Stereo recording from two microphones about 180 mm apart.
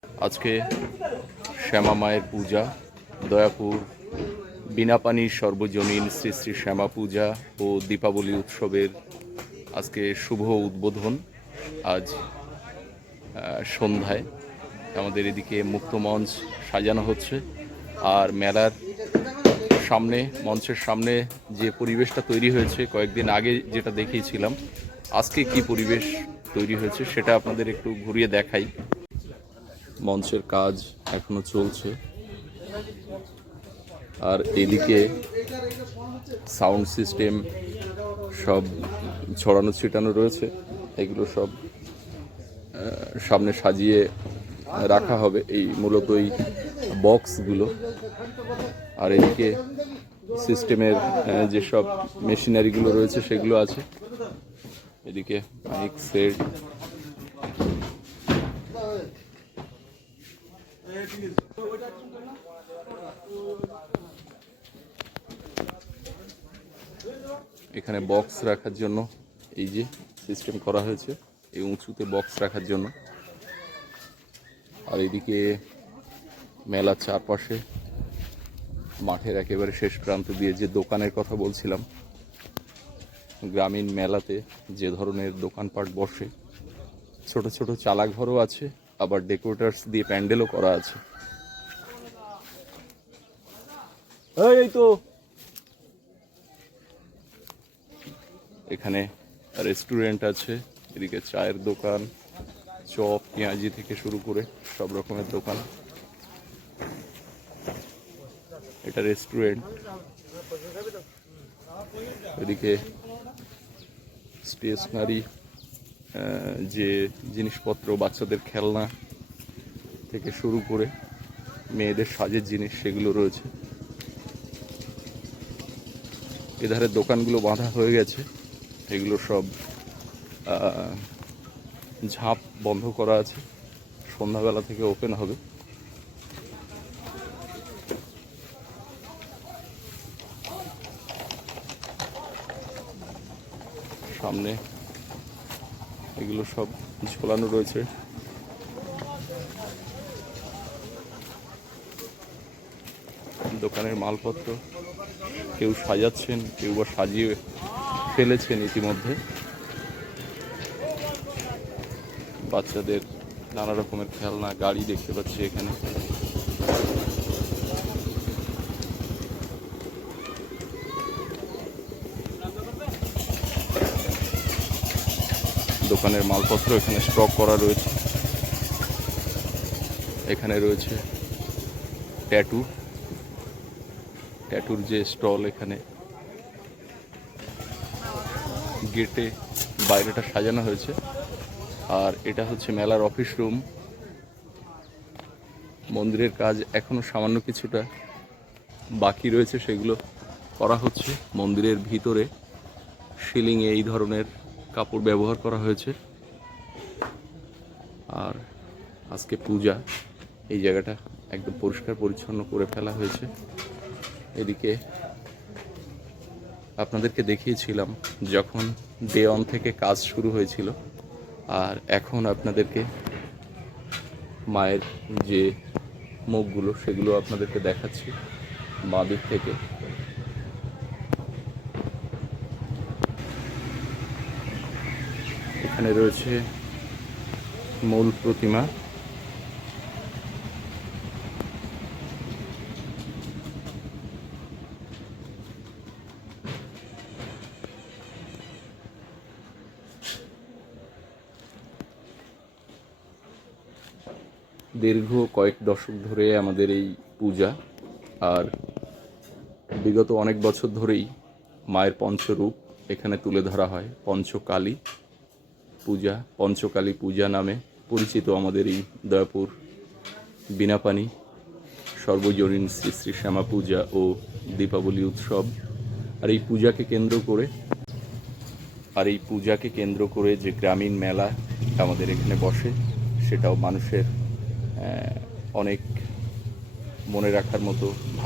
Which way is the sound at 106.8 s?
75° left (ahead or behind).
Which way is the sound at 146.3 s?
10° right (ahead or behind).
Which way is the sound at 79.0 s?
20° right (ahead or behind).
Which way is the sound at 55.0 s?
5° right (ahead or behind).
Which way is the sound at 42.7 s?
10° right (ahead or behind).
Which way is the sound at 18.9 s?
25° right (ahead or behind).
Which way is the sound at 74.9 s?
25° right (ahead or behind).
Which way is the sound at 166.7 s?
15° right (ahead or behind).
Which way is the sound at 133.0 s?
15° right (ahead or behind).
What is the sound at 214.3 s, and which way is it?
Speech, 20° right (ahead or behind).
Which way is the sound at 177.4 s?
Centre (ahead or behind).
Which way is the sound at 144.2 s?
10° right (ahead or behind).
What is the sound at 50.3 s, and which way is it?
A man's voice, 20° right (ahead or behind).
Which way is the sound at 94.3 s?
20° right (ahead or behind).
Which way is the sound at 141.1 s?
40° right (ahead or behind).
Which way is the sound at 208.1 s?
10° right (ahead or behind).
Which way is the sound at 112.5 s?
10° right (ahead or behind).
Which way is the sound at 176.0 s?
10° right (ahead or behind).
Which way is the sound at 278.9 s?
10° right (ahead or behind).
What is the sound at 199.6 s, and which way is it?
Speech, 10° right (ahead or behind).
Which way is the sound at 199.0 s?
10° right (ahead or behind).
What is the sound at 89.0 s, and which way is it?
Speech, 20° right (ahead or behind).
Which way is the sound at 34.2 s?
20° right (ahead or behind).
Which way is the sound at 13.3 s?
10° right (ahead or behind).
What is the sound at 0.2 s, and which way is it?
A man's voice, 10° right (ahead or behind).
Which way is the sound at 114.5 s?
15° right (ahead or behind).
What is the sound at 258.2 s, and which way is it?
Speech, 10° right (ahead or behind).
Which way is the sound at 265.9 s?
10° right (ahead or behind).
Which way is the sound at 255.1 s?
20° right (ahead or behind).